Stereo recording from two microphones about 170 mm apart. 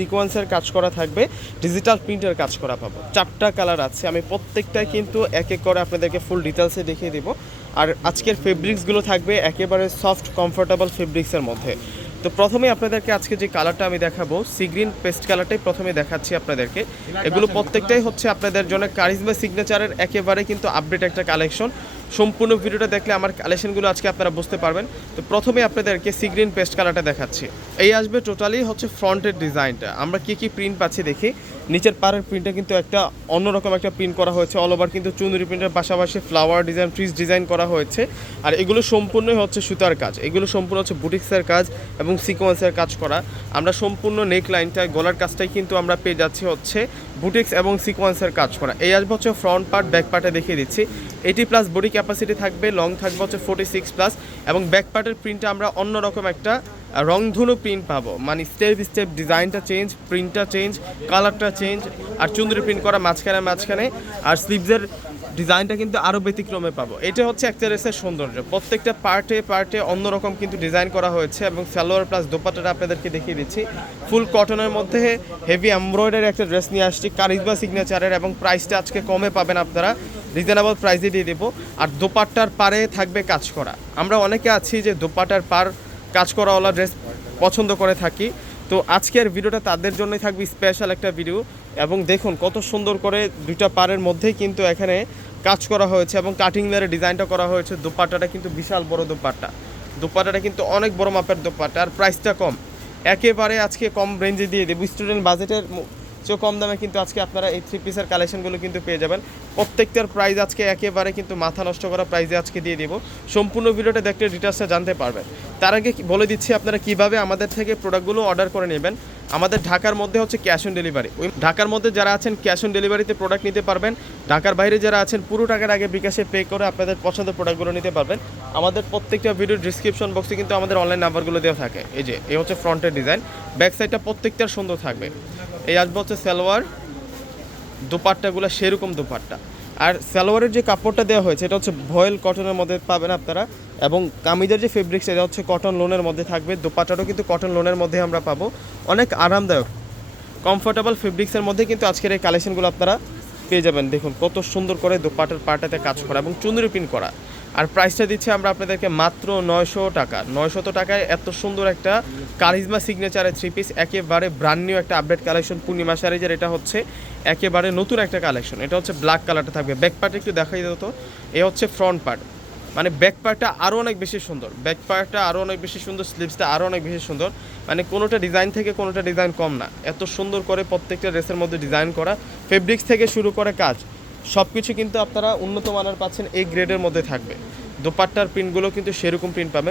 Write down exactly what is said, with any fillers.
সিকোয়েন্সের কাজ করা থাকবে, ডিজিটাল প্রিন্টের কাজ করা পাবো। চারটা কালার আছে, আমি প্রত্যেকটাই কিন্তু এক এক করে আপনাদেরকে ফুল ডিটেলসে দেখিয়ে দেবো। আর আজকের ফেব্রিক্সগুলো থাকবে একেবারে সফট কমফোর্টেবল ফেব্রিক্সের মধ্যে। তো প্রথমে আপনাদেরকে আজকে যে কালারটা আমি দেখাবো সি গ্রিন পেস্ট কালারটাই প্রথমে দেখাচ্ছি আপনাদেরকে। এগুলো প্রত্যেকটাই হচ্ছে আপনাদের জন্য কারিজমা সিগনেচারের একেবারে কিন্তু আপডেট একটা কালেকশন। সম্পূর্ণ ভিডিওটা দেখলে আমার কালেকশনগুলো আজকে আপনারা বুঝতে পারবেন। তো প্রথমে আপনাদেরকে সি গ্রিন পেস্ট কালারটা দেখাচ্ছি। এই আসবে টোটালি হচ্ছে ফ্রন্টের ডিজাইনটা। আমরা কী কী প্রিন্ট পাচ্ছি দেখি। নিচের পাড়ের প্রিন্টটা কিন্তু একটা অন্যরকম একটা প্রিন্ট করা হয়েছে, অল ওভার কিন্তু চুনরি প্রিন্টের পাশাপাশি ফ্লাওয়ার ডিজাইন, ট্রিজ ডিজাইন করা হয়েছে। আর এগুলো সম্পূর্ণই হচ্ছে সুতার কাজ, এগুলো সম্পূর্ণ হচ্ছে বুটিক্সের কাজ এবং সিকোয়েন্সের কাজ করা। আমরা সম্পূর্ণ নেক লাইনটায় গলার কাজটাই কিন্তু আমরা পেয়ে যাচ্ছি হচ্ছে বুটিক্স এবং সিকোয়েন্সের কাজ করা। এই আসবে হচ্ছে ফ্রন্ট পার্ট, ব্যাক পার্টে দেখিয়ে দিচ্ছি। এইটি প্লাস বডি ক্যাপাসিটি থাকবে, লং থাকবে হচ্ছে ফোর্টি সিক্স প্লাস এবং ব্যাক পার্টের প্রিন্টটা আমরা অন্যরকম একটা রংধনু প্রিন্ট পাবো, মানে স্টেপ স্টেপ ডিজাইনটা চেঞ্জ, প্রিন্টটা চেঞ্জ, কালারটা চেঞ্জ, আর চুন্দরি প্রিন্ট করা মাঝখানে মাঝখানে আর স্লিভসের ডিজাইনটা কিন্তু আরও ব্যতিক্রমে পাবো। এটা হচ্ছে একটা ড্রেসের সৌন্দর্য, প্রত্যেকটা পার্টে পার্টে অন্যরকম কিন্তু ডিজাইন করা হয়েছে এবং সালোয়ার প্লাস দোপাট্টাটা আপনাদেরকে দেখিয়ে দিচ্ছি। ফুল কটনের মধ্যে হেভি এমব্রয়ডারি একটা ড্রেস নিয়ে আসছি কারিজমা সিগনেচারের এবং প্রাইসটা আজকে কমে পাবেন আপনারা, রিজনেবল প্রাইসে দিয়ে দেবো। আর দোপাট্টার পারে থাকবে কাজ করা। আমরা অনেকে আছি যে দোপাট্টার পার কাজ করাওয়ালা ড্রেস পছন্দ করে থাকি, তো আজকের ভিডিওটা তাদের জন্যই থাকবে স্পেশাল একটা ভিডিও। এবং দেখুন কত সুন্দর করে দুইটা পারের মধ্যেই কিন্তু এখানে কাজ করা হয়েছে এবং কাটিং লেয়ারের ডিজাইনটা করা হয়েছে। দোপাট্টাটা কিন্তু বিশাল বড় দোপাট্টা, দোপাট্টাটা কিন্তু অনেক বড় মাপের দোপাট্টা। আর প্রাইসটা কম, একেবারে আজকে কম রেঞ্জে দিয়ে দেবো। স্টুডেন্ট বাজেটের চেয়েও কম দামে কিন্তু আজকে আপনারা এই থ্রি পিসের কালেকশনগুলো কিন্তু পেয়ে যাবেন। প্রত্যেকটার প্রাইস আজকে একেবারে কিন্তু মাথা নষ্ট করা প্রাইসে আজকে দিয়ে দেবো। সম্পূর্ণ ভিডিওটা দেখলে ডিটেলসটা জানতে পারবেন। তার আগে বলে দিচ্ছি আপনারা কিভাবে আমাদের থেকে প্রোডাক্টগুলো অর্ডার করে নেবেন। আমাদের ঢাকার মধ্যে হচ্ছে ক্যাশ অন ডেলিভারি, ওই ঢাকার মধ্যে যারা আছেন ক্যাশ অন ডেলিভারিতে প্রোডাক্ট নিতে পারবেন। ঢাকার বাইরে যারা আছেন পুরো টাকার আগে বিকাশে পে করে আপনাদের পছন্দের প্রোডাক্টগুলো নিতে পারবেন। আমাদের প্রত্যেকটা ভিডিও ডিসক্রিপশন বক্সে কিন্তু আমাদের অনলাইন নাম্বারগুলো দেওয়া থাকে। এই যে এই হচ্ছে ফ্রন্টের ডিজাইন, ব্যাক সাইডটা প্রত্যেকটার সুন্দর থাকবে। এই আসবে হচ্ছে সালোয়ার, দোপাট্টাগুলো সেরকম দোপাট্টা। আর সালোয়ারের যে কাপড়টা দেওয়া হয়েছে এটা হচ্ছে ভয়েল কটনের মধ্যে পাবেন আপনারা এবং কামিজের যে ফেব্রিক্স এটা হচ্ছে কটন লোনের মধ্যে থাকবে। দোপাট্টাটাও কিন্তু কটন লোনের মধ্যে আমরা পাবো, অনেক আরামদায়ক কমফোর্টেবল ফেব্রিক্সের মধ্যে কিন্তু আজকের এই কালেকশনগুলো আপনারা পেয়ে যাবেন। দেখুন কত সুন্দর করে দোপাট্টার পাটাতে কাজ করা এবং চুনরি প্রিন্ট করা। আর প্রাইসটা দিচ্ছি আমরা আপনাদেরকে মাত্র নয়শো টাকা। নয়শত টাকায় এত সুন্দর একটা কারিজমা সিগনেচারের থ্রি পিস, একেবারে ব্র্যান্ড নিউ একটা আপডেট কালেকশন পূর্ণিমা শাড়িজের। এটা হচ্ছে একেবারে নতুন একটা কালেকশন। এটা হচ্ছে ব্ল্যাক কালারটা থাকবে। ব্যাক পার্টে একটু দেখাই দিত, এ হচ্ছে ফ্রন্ট পার্ট, মানে ব্যাক পার্টটা আরও অনেক বেশি সুন্দর, ব্যাক পার্টটা আরও অনেক বেশি সুন্দর, স্লিভসটা আরও অনেক বেশি সুন্দর, মানে কোনোটা ডিজাইন থেকে কোনোটা ডিজাইন কম না। এত সুন্দর করে প্রত্যেকটা ড্রেসের মধ্যে ডিজাইন করা, ফেব্রিক্স থেকে শুরু করে কাজ সব কিছু কিন্তু আপনারা উন্নত মানের পাচ্ছেন, এই গ্রেডের মধ্যে থাকবে। দোপাট্টার প্রিন্টগুলো কিন্তু সেরকম প্রিন্ট পাবেন।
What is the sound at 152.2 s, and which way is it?
Speech, 15° left (ahead or behind).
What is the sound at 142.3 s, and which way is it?
Speech, 5° left (ahead or behind).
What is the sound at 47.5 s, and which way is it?
Speech, 10° left (ahead or behind).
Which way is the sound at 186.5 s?
5° left (ahead or behind).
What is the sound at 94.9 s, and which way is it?
Speech, 10° left (ahead or behind).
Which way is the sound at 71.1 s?
5° left (ahead or behind).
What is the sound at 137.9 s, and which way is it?
A man's voice, centre (ahead or behind).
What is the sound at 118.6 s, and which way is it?
A man's voice, 5° left (ahead or behind).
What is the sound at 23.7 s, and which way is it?
Speech, 5° left (ahead or behind).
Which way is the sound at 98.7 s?
15° left (ahead or behind).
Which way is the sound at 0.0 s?
10° left (ahead or behind).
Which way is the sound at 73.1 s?
15° left (ahead or behind).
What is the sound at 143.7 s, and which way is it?
Speech, 25° left (ahead or behind).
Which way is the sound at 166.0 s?
10° left (ahead or behind).